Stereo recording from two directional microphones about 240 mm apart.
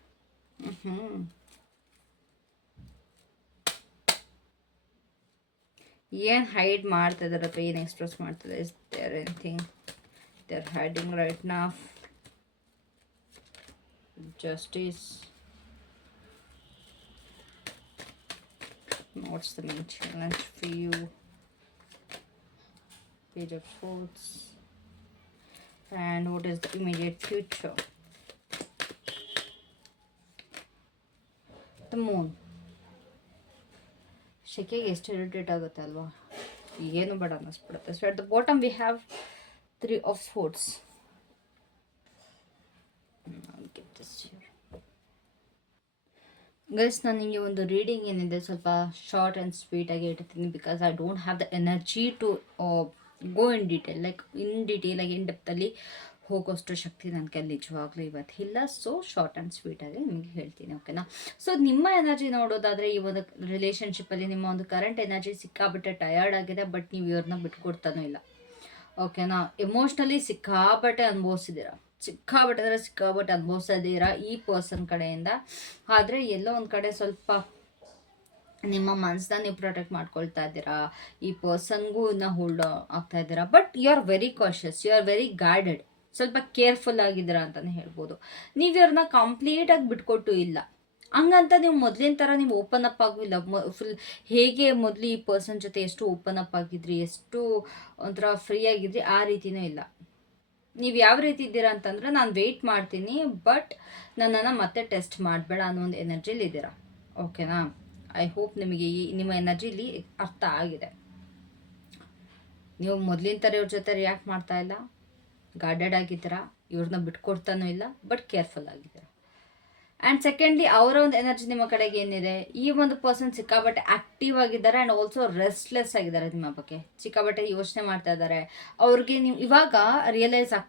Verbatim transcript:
Угу. ಏನು ಹೈಡ್ ಮಾಡ್ತಾ ಇದ್ದಾರಪ್ಪ, ಏನು ಎಕ್ಸ್ಪ್ರೆಸ್ ಮಾಡ್ತಿದ್ದಾರೆ? Is there anything they are hiding right now? Justice what's the main challenge for you? Page of Swords. And what is the immediate future? The Moon. ಶೆಕೆಗೆ ಎಷ್ಟು irritate ಆಗುತ್ತೆ ಅಲ್ವಾ, ಏನು ಬೇಡ ಅನ್ನಿಸ್ಬಿಡುತ್ತೆ. So at the bottom we have three of sports. Guys, ನಾನು ನಿಮಗೆ ಒಂದು reading ಏನಿದೆ ಸ್ವಲ್ಪ ಶಾರ್ಟ್ ಆ್ಯಂಡ್ ಸ್ವೀಟಾಗಿ ಇಟ್ಟಿರ್ತೀನಿ, because I don't have the energy to go in detail, like in ಡೀಟೇಲಾಗಿ ಇನ್ ಡೆಪ್ತಲ್ಲಿ ಹೋಗೋಷ್ಟು ಶಕ್ತಿ ನನ್ನ ಕೈಲಿ ನಿಜವಾಗ್ಲೂ ಇವತ್ತಿಲ್ಲ. ಸೊ ಶಾರ್ಟ್ ಆ್ಯಂಡ್ ಸ್ವೀಟಾಗಿ ನಿಮಗೆ ಹೇಳ್ತೀನಿ, ಓಕೆನಾ? ಸೊ ನಿಮ್ಮ ಎನರ್ಜಿ ನೋಡೋದಾದರೆ ಈ ಒಂದು ರಿಲೇಷನ್ಶಿಪ್ಪಲ್ಲಿ ನಿಮ್ಮ ಒಂದು ಕರೆಂಟ್ ಎನರ್ಜಿ ಸಿಕ್ಕಾಬಿಟ್ಟೆ ಟಯರ್ಡ್ ಆಗಿದೆ, ಬಟ್ ನೀವು ಇವ್ರನ್ನ ಬಿಟ್ಕೊಡ್ತಾನೂ ಇಲ್ಲ, ಓಕೆನಾ? ಎಮೋಷ್ನಲಿ ಸಿಕ್ಕಾಬಟ್ಟೆ ಅನುಭವಿಸಿದ್ದೀರಾ, ಸಿಕ್ಕಾಬಟ್ಟೆ ಅಂದರೆ ಸಿಕ್ಕಾಬಟ್ಟೆ ಅನುಭವಿಸೋದಿರ ಈ ಪರ್ಸನ್ ಕಡೆಯಿಂದ. ಆದರೆ ಎಲ್ಲೋ ಒಂದು ಕಡೆ ಸ್ವಲ್ಪ ನಿಮ್ಮ ಮನಸ್ಸನ್ನ ನೀವು ಪ್ರೊಟೆಕ್ಟ್ ಮಾಡ್ಕೊಳ್ತಾ ಇದ್ದೀರಾ, ಈ ಪರ್ಸನ್ಗೂ ಇನ್ನು ಹೋಲ್ಡ್ ಆಗ್ತಾ ಇದ್ದೀರಾ. But you are very cautious, you are very guided, ಸ್ವಲ್ಪ ಕೇರ್ಫುಲ್ ಆಗಿದ್ದೀರಾ ಅಂತಲೇ ಹೇಳ್ಬೋದು. ನೀವು ಇವ್ರನ್ನ ಕಂಪ್ಲೀಟಾಗಿ ಬಿಟ್ಕೊಟ್ಟು ಇಲ್ಲ, ಹಂಗಂತ ನೀವು ಮೊದಲಿನ ಥರ ನೀವು ಓಪನ್ ಅಪ್ ಆಗಿಲ್ಲ. ಫುಲ್ ಹೇಗೆ ಮೊದಲು ಈ ಪರ್ಸನ್ ಜೊತೆ ಎಷ್ಟು ಓಪನ್ ಅಪ್ ಆಗಿದ್ರಿ, ಎಷ್ಟು ಒಂಥರ ಫ್ರೀ ಆಗಿದ್ರಿ, ಆ ರೀತಿಯೂ ಇಲ್ಲ. ನೀವು ಯಾವ ರೀತಿ ಇದ್ದೀರಾ ಅಂತಂದರೆ, ನಾನು ವೆಯ್ಟ್ ಮಾಡ್ತೀನಿ ಬಟ್ ನನ್ನನ್ನು ಮತ್ತೆ ಟೆಸ್ಟ್ ಮಾಡಬೇಡ ಅನ್ನೋ ಒಂದು ಎನರ್ಜಿಲಿ ಇದ್ದೀರಾ, ಓಕೆನಾ? ಐ ಹೋಪ್ ನಿಮಗೆ ಈ ನಿಮ್ಮ ಎನರ್ಜಿಲಿ ಅರ್ಥ ಆಗಿದೆ. ನೀವು ಮೊದಲಿನ ಥರ ಇವ್ರ ಜೊತೆ ರಿಯಾಕ್ಟ್ ಮಾಡ್ತಾ ಇಲ್ಲ, ಗಾರ್ಡೆಡ್ ಆಗಿದ್ದೀರಾ, ಇವ್ರನ್ನ ಬಿಟ್ಕೊಡ್ತಾನೂ ಇಲ್ಲ, ಬಟ್ ಕೇರ್ಫುಲ್ ಆಗಿದ್ದೀರಾ. ಆ್ಯಂಡ್ ಸೆಕೆಂಡ್ಲಿ ಅವರ ಒಂದು ಎನರ್ಜಿ ನಿಮ್ಮ ಕಡೆಗೆ ಏನಿದೆ, ಈ ಒಂದು ಪರ್ಸನ್ ಸಿಕ್ಕಾಬಟ್ಟೆ ಆ್ಯಕ್ಟಿವ್ ಆಗಿದ್ದಾರೆ ಆ್ಯಂಡ್ ಆಲ್ಸೋ ರೆಸ್ಟ್ಲೆಸ್ ಆಗಿದ್ದಾರೆ, ನಿಮ್ಮ ಬಗ್ಗೆ ಸಿಕ್ಕಾಬಟ್ಟೆ ಯೋಚನೆ ಮಾಡ್ತಾ ಇದ್ದಾರೆ. ಅವ್ರಿಗೆ ನೀವು ಇವಾಗ ರಿಯಲೈಸ್ ಆಗ್ತಾ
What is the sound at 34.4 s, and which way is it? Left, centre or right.
Speech, left.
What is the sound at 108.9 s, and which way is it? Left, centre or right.
A woman's voice, left.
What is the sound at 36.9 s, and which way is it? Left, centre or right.
Speech, left.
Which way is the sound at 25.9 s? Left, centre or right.
Left.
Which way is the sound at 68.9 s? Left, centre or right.
Left.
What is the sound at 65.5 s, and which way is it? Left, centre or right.
Speech, left.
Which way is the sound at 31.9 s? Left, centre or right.
Left.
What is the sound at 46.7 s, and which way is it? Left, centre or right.
Speech, left.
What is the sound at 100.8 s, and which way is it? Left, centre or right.
A woman's voice, left.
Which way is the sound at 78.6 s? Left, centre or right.
Left.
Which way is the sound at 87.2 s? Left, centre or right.
Left.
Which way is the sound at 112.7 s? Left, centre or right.
Left.